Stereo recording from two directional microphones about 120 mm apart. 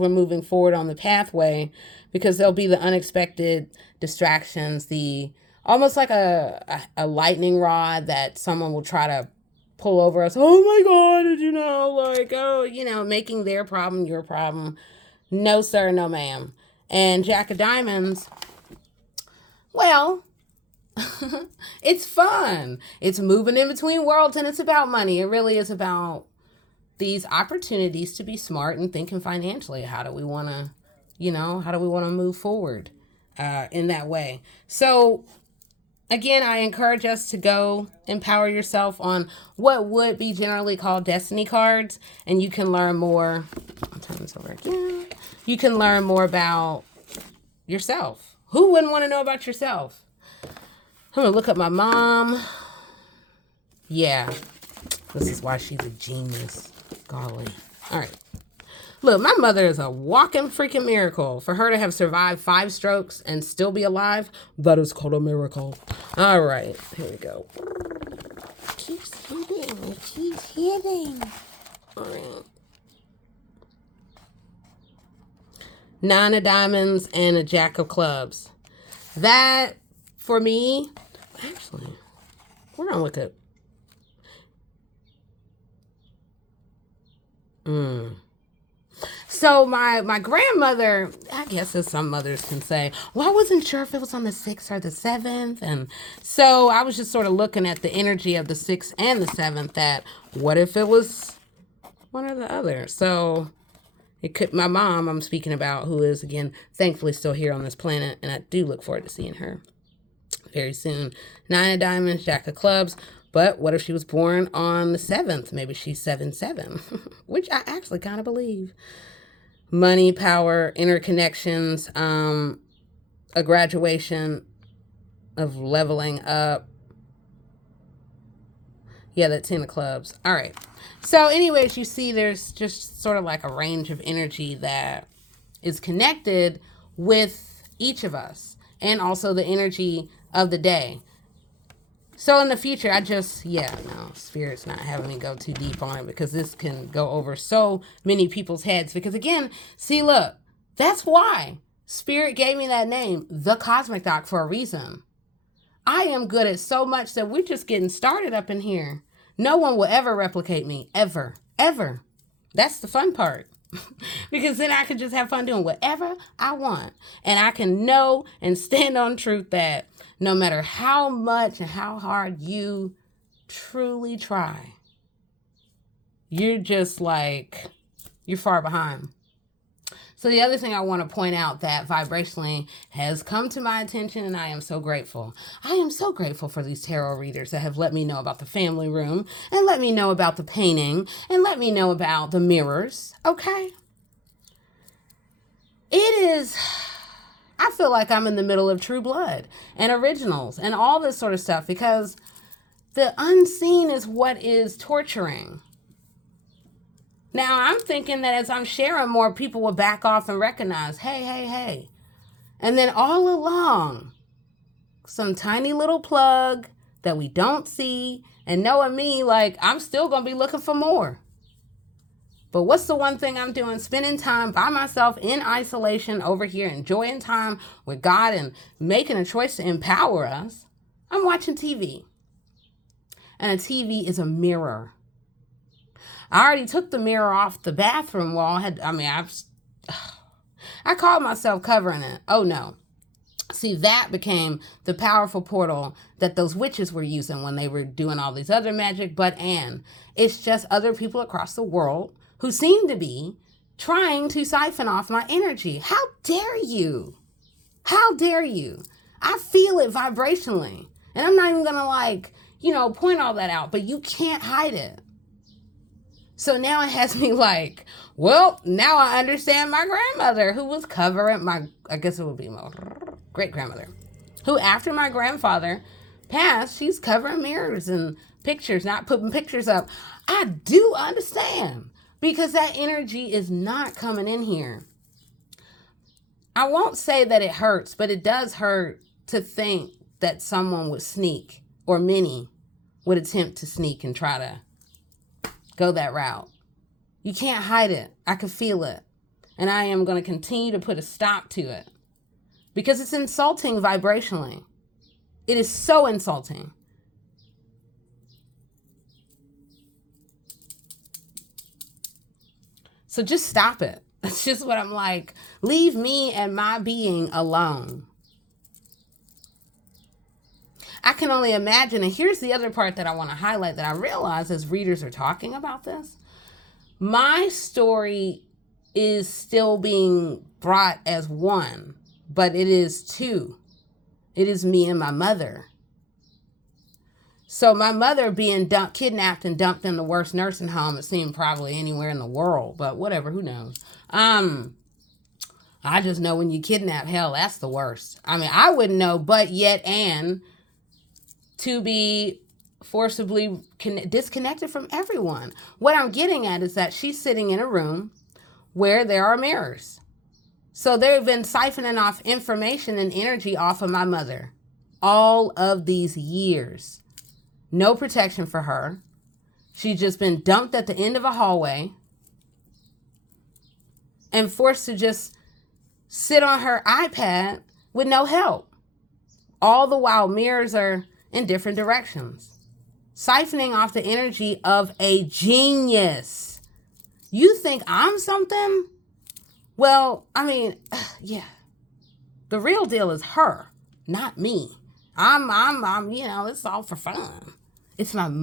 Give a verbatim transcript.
we're moving forward on the pathway, because there'll be the unexpected distractions, the almost like a, a, a lightning rod that someone will try to pull over us. Oh my God, did you know? Like, oh, you know, making their problem your problem. No, sir, no, ma'am. And Jack of Diamonds, well, it's fun. It's moving in between worlds, and it's about money. It really is about these opportunities to be smart and thinking financially. How do we want to, you know, how do we want to move forward uh, in that way? So again, I encourage us to go empower yourself on what would be generally called destiny cards. And you can learn more. I'll turn this over again. You can learn more about yourself. Who wouldn't want to know about yourself? I'm going to look up my mom. Yeah. This is why she's a genius. Golly. All right. Look, my mother is a walking freaking miracle. For her to have survived five strokes and still be alive, that is called a miracle. All right. Here we go. It keeps hitting. It keeps hitting. All right. Nine of Diamonds and a Jack of Clubs. That, for me, actually, we're going to look at Mm. So my, my grandmother, I guess as some mothers can say, well, I wasn't sure if it was on the sixth or the seventh. And so I was just sort of looking at the energy of the sixth and the seventh, that what if it was one or the other? So it could, my mom, I'm speaking about, who is, again, thankfully still here on this planet. And I do look forward to seeing her very soon. Nine of Diamonds, Jack of Clubs. But what if she was born on the seventh? Maybe she's seven seven, which I actually kind of believe. Money, power, interconnections, um, a graduation of leveling up. Yeah, that ten of clubs. All right. So anyways, you see there's just sort of like a range of energy that is connected with each of us, and also the energy of the day. So in the future, I just, yeah, no, Spirit's not having me go too deep on it, because this can go over so many people's heads. Because again, see, look, that's why Spirit gave me that name, The Cosmic Doc, for a reason. I am good at so much that we're just getting started up in here. No one will ever replicate me, ever, ever. That's the fun part. Because then I can just have fun doing whatever I want. And I can know and stand on truth that no matter how much and how hard you truly try, you're just like, you're far behind. So the other thing I want to point out that vibrationally has come to my attention, and I am so grateful. I am so grateful for these tarot readers that have let me know about the family room, and let me know about the painting, and let me know about the mirrors, okay? It is, I feel like I'm in the middle of True Blood and Originals and all this sort of stuff, because the unseen is what is torturing. Now, I'm thinking that as I'm sharing more, people will back off and recognize, hey, hey, hey. And then all along, some tiny little plug that we don't see, and knowing me, like, I'm still going to be looking for more. But what's the one thing I'm doing? Spending time by myself in isolation over here, enjoying time with God and making a choice to empower us. I'm watching T V. And a T V is a mirror. I already took the mirror off the bathroom wall. I had, I mean, I've, I called myself covering it. Oh no. See, that became the powerful portal that those witches were using when they were doing all these other magic. But, and it's just other people across the world who seem to be trying to siphon off my energy. How dare you? How dare you? I feel it vibrationally. And I'm not even going to like, you know, point all that out, but you can't hide it. So now it has me like, well, now I understand my grandmother who was covering my, I guess it would be my great grandmother, who after my grandfather passed, she's covering mirrors and pictures, not putting pictures up. I do understand. Because that energy is not coming in here. I won't say that it hurts, but it does hurt to think that someone would sneak, or many would attempt to sneak and try to go that route. You can't hide it. I can feel it. And I am going to continue to put a stop to it. Because it's insulting vibrationally. It is so insulting. So just stop it. That's just what I'm like. Leave me and my being alone. I can only imagine. And here's the other part that I want to highlight that I realize as readers are talking about this. My story is still being brought as one, but it is two. It is me and my mother. So my mother being dumped, kidnapped and dumped in the worst nursing home, it seemed probably anywhere in the world, but whatever, who knows? Um, I just know when you kidnap, hell, that's the worst. I mean, I wouldn't know, but yet, and to be forcibly con- disconnected from everyone. What I'm getting at is that she's sitting in a room where there are mirrors. So they've been siphoning off information and energy off of my mother all of these years. No protection for her. She's just been dumped at the end of a hallway and forced to just sit on her iPad with no help. All the while mirrors are in different directions, siphoning off the energy of a genius. You think I'm something? Well, I mean, yeah. The real deal is her, not me. I'm, I'm, I'm, you know, it's all for fun. It's my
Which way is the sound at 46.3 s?
40° left (ahead or behind).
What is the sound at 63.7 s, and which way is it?
Speech, 45° left (ahead or behind).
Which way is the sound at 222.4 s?
25° left (ahead or behind).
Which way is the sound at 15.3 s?
45° left (ahead or behind).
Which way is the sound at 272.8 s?
15° left (ahead or behind).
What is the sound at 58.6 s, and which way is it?
Speech, 40° left (ahead or behind).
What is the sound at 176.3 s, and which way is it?
Speech, 45° left (ahead or behind).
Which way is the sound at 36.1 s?
60° left (ahead or behind).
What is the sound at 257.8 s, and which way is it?
A woman's voice, 30° left (ahead or behind).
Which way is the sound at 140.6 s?
35° left (ahead or behind).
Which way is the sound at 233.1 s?
30° left (ahead or behind).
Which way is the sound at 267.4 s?
40° left (ahead or behind).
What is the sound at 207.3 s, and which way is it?
A woman's voice, 35° left (ahead or behind).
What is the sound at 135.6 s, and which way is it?
A woman's voice, 30° left (ahead or behind).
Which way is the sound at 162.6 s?
50° left (ahead or behind).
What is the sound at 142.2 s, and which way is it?
A woman's voice, 35° left (ahead or behind).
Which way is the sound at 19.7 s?
40° left (ahead or behind).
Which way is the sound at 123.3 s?
45° left (ahead or behind).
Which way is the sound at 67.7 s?
25° left (ahead or behind).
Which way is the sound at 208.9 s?
20° left (ahead or behind).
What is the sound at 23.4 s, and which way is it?
Speech, 30° left (ahead or behind).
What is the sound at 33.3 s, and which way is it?
Speech, 70° left (ahead or behind).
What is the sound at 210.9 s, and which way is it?
A woman's voice, 35° left (ahead or behind).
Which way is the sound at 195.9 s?
30° left (ahead or behind).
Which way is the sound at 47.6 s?
50° left (ahead or behind).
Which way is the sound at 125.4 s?
40° left (ahead or behind).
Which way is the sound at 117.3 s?
45° left (ahead or behind).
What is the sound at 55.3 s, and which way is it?
Speech, 30° left (ahead or behind).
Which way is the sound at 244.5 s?
25° left (ahead or behind).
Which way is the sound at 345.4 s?
45° left (ahead or behind).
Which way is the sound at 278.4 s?
40° left (ahead or behind).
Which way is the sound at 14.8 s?
55° left (ahead or behind).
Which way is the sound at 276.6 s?
25° left (ahead or behind).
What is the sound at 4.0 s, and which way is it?
A woman's voice, 30° left (ahead or behind).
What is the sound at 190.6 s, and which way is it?
A woman's voice, 45° left (ahead or behind).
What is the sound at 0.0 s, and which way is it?
A woman's voice, 40° left (ahead or behind).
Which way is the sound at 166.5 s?
25° left (ahead or behind).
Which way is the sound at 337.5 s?
30° left (ahead or behind).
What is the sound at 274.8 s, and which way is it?
A woman's voice, 25° left (ahead or behind).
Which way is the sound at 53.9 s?
35° left (ahead or behind).